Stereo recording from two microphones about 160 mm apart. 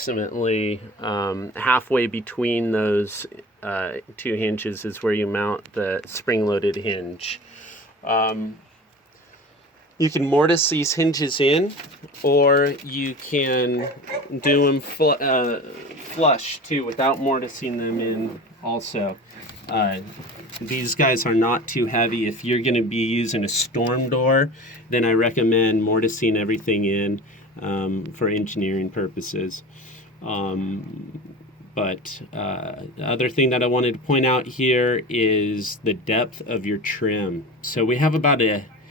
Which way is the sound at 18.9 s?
50° left (ahead or behind).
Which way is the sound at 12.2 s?
70° left (ahead or behind).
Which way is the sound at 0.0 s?
55° left (ahead or behind).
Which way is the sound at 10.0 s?
15° left (ahead or behind).